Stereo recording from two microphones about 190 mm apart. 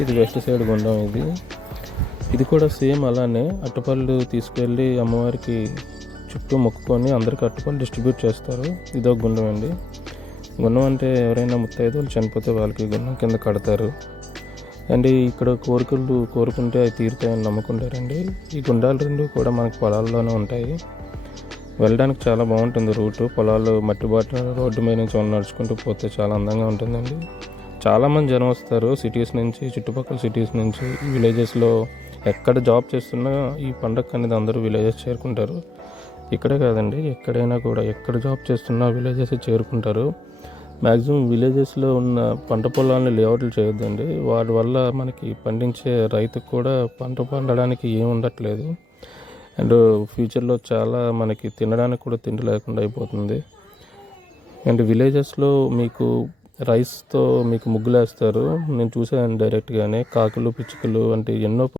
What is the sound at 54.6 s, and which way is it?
Speech, centre (ahead or behind).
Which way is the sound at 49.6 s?
10° right (ahead or behind).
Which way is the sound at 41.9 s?
25° right (ahead or behind).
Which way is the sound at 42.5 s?
20° right (ahead or behind).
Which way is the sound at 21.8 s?
Centre (ahead or behind).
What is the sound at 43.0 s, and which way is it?
Speech, 10° right (ahead or behind).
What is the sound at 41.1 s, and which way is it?
Speech, 25° right (ahead or behind).